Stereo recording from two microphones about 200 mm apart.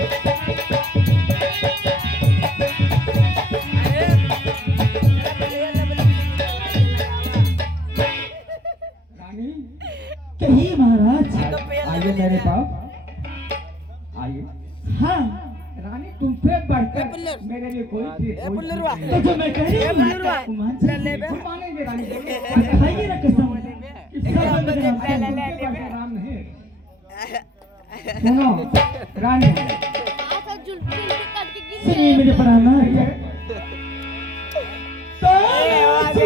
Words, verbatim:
कहिए महाराज। आइए मेरे पास आइए। हाँ रानी तुमसे बढ़कर मेरे लिए कोई तो जो मैं कह रही हूँ मानेंगे रानी। खाइए ना कसम राम नहीं। सुनो रानी सुनिए मेरे प्राण।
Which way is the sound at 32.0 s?
55° right (ahead or behind).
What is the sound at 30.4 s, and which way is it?
Music, 30° right (ahead or behind).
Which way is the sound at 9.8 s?
60° right (ahead or behind).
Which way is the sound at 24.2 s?
55° right (ahead or behind).